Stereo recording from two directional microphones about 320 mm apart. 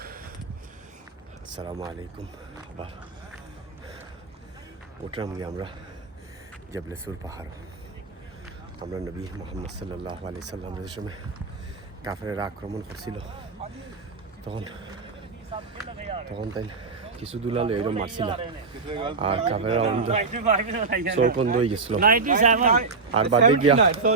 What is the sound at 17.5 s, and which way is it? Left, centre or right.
A man's voice, centre.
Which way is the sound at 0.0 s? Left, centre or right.
Right.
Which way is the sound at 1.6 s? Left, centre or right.
Centre.